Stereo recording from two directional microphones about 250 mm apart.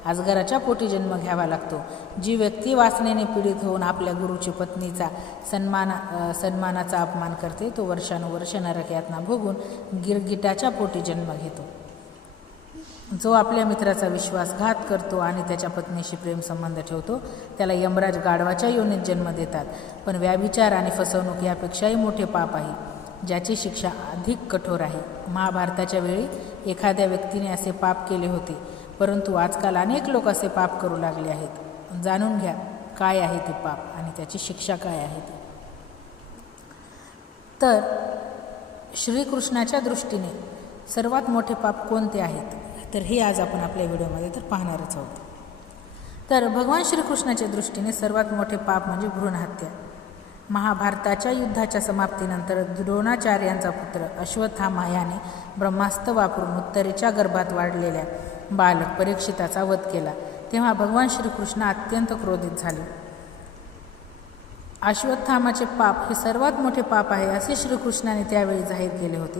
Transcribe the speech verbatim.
अजगराच्या पोटी जन्म घ्यावा लागतो. जी व्यक्ती वासनेने पीडित होऊन आपल्या गुरुची पत्नीचा सन्मान सन्मानाचा अपमान करते तो वर्षानुवर्ष नरक यातना भोगून गिरगिटाच्या पोटी जन्म घेतो. जो आपल्या मित्राचा विश्वासघात करतो आणि त्याच्या पत्नीशी प्रेमसंबंध ठेवतो त्याला यमराज गाढवाच्या योनीत जन्म देतात. पण व्याभिचार आणि फसवणूक यापेक्षाही मोठे पाप आहे, ज्याची शिक्षा अधिक कठोर आहे. महाभारताच्या वेळी एखाद्या व्यक्तीने असे पाप केले होते, परंतु आजकाल अनेक लोक असे पाप करू लागले आहेत. जाणून घ्या काय आहे ते पाप आणि त्याची शिक्षा काय आहे ती. तर श्रीकृष्णाच्या दृष्टीने सर्वात मोठे पाप कोणते आहेत, तर हे आज आपण आपल्या व्हिडिओमध्ये तर पाहणारच आहोत. तर भगवान श्रीकृष्णाच्या दृष्टीने सर्वात मोठे पाप म्हणजे भ्रूणहत्या. महाभारताच्या युद्धाच्या समाप्तीनंतर द्रोणाचार्यांचा पुत्र अश्वत्थामा याने ब्रह्मास्त्र वापरून उत्तरेच्या गर्भात वाढलेल्या बालक परीक्षिताचा वध केला. तेव्हा भगवान श्रीकृष्ण अत्यंत क्रोधित झाले. अश्वत्थामाचे पाप हे सर्वात मोठे पाप आहे असे श्रीकृष्णाने त्यावेळी जाहीर केले होते.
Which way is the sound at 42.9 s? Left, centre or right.
Left.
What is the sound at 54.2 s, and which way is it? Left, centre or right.
A woman's voice, centre.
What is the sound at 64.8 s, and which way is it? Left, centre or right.
A woman's voice, centre.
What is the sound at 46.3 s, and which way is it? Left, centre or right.
A woman's voice, centre.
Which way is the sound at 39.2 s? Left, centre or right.
Centre.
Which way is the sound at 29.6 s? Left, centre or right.
Left.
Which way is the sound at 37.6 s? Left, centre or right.
Centre.